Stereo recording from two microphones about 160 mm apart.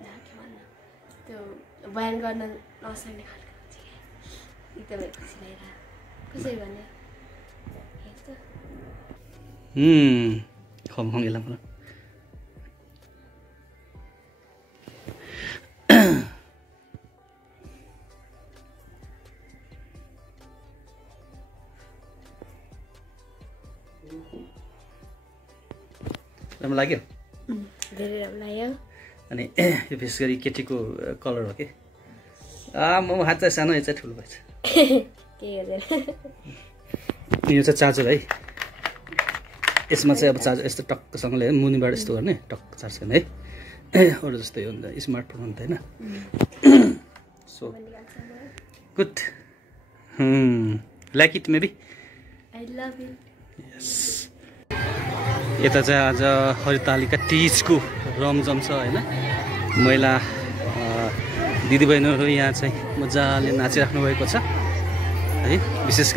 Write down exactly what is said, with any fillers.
त्यो बयान गर्न नसक्ने खालको थिएँ एकदमै खुसी भएर कसरी भन्ने यस्तो हम्म खम खम गेला पुरा राम्रो लाग्यो धेरै राम्रो लाग्यो अनि यो विशेष गरी केटीको कलर हो के आ म हात चाहिँ सानो यो चाहिँ ठुलो भएछ के गर्दैन यो चाहिँ चार्जर है यसमा चाहिँ अब चार्जर यस्तो टक्कसँगले मुनिबाट यस्तो गर्ने टक्क चार्ज गर्ने है अरू जस्तै हो नि त स्मार्टफोन हो नि त हैन so good hmm like it maybe I love it yes यता चाहिँ आज हरितालिका तीजको रमझम छ हैन महिला दिदीबहिनीहरु यहाँ चाहिँ मजाले नाचिराख्नु भएको छ है विशेष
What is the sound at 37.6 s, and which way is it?
Speech, 20° right (ahead or behind).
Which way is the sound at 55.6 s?
5° left (ahead or behind).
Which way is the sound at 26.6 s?
5° left (ahead or behind).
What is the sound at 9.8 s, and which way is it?
A man's voice, centre (ahead or behind).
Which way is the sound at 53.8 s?
10° left (ahead or behind).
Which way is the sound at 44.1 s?
20° right (ahead or behind).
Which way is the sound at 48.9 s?
15° left (ahead or behind).